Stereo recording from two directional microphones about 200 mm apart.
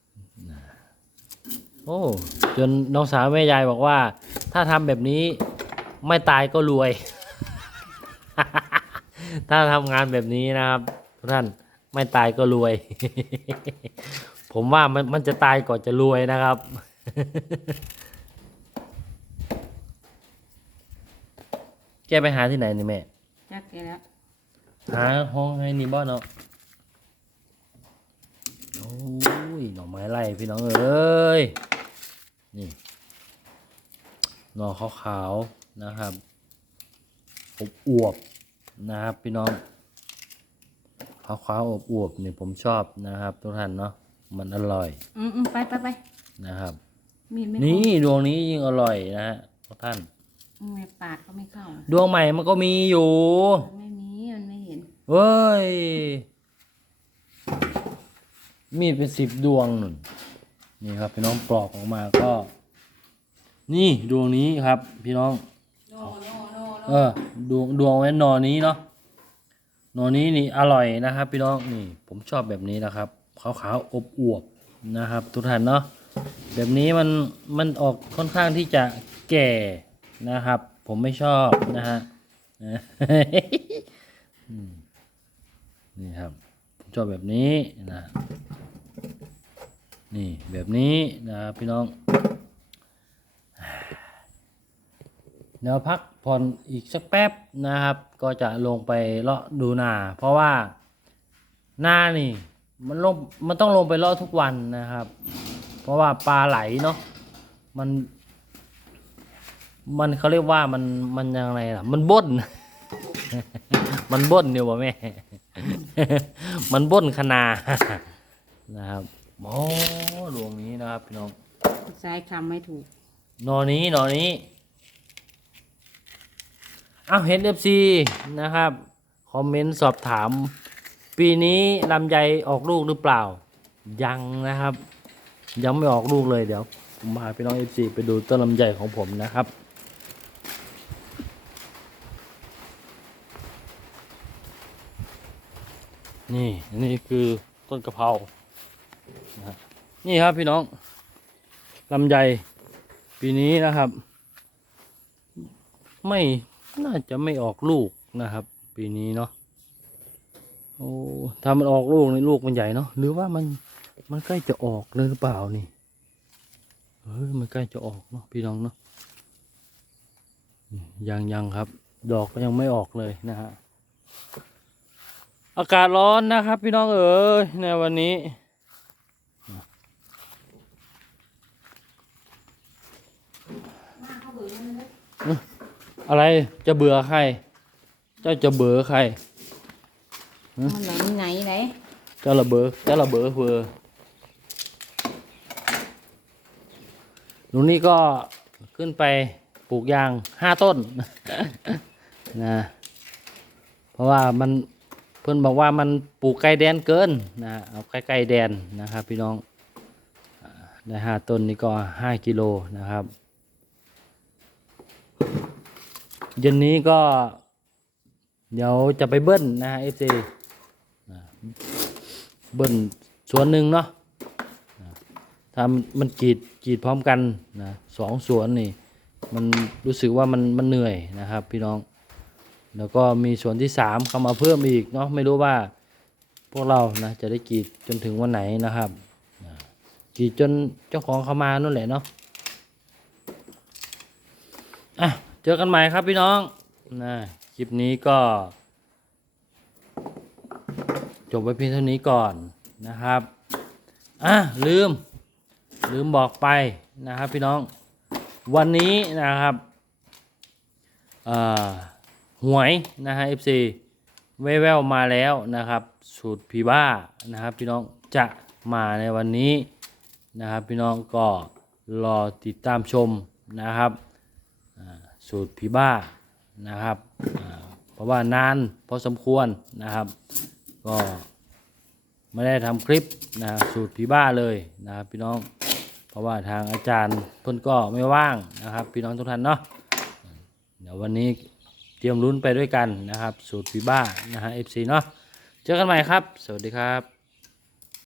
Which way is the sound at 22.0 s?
Centre (ahead or behind).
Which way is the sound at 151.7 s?
10° right (ahead or behind).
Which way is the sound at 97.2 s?
5° right (ahead or behind).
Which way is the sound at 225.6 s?
5° left (ahead or behind).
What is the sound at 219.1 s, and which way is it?
Speech, 10° left (ahead or behind).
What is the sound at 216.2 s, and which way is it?
Speech, 5° right (ahead or behind).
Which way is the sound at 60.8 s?
15° right (ahead or behind).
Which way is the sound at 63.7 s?
Centre (ahead or behind).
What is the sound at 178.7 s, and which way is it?
Walk, 20° left (ahead or behind).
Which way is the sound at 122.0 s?
20° right (ahead or behind).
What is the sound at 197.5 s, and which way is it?
Speech, 15° right (ahead or behind).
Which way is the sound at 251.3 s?
5° right (ahead or behind).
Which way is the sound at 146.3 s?
Centre (ahead or behind).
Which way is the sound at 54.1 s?
5° left (ahead or behind).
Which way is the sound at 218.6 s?
15° right (ahead or behind).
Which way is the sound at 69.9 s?
Centre (ahead or behind).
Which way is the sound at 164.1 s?
10° right (ahead or behind).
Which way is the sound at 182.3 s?
10° left (ahead or behind).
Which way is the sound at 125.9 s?
10° right (ahead or behind).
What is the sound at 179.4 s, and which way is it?
Dog, 25° left (ahead or behind).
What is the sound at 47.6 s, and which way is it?
Speech, 5° right (ahead or behind).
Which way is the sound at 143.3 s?
5° left (ahead or behind).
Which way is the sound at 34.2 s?
5° right (ahead or behind).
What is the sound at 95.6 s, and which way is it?
Speech, 20° right (ahead or behind).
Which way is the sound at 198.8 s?
5° left (ahead or behind).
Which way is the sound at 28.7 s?
15° right (ahead or behind).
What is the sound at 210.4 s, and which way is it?
Speech, centre (ahead or behind).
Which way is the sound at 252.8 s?
5° left (ahead or behind).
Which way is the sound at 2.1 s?
15° left (ahead or behind).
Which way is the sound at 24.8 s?
20° right (ahead or behind).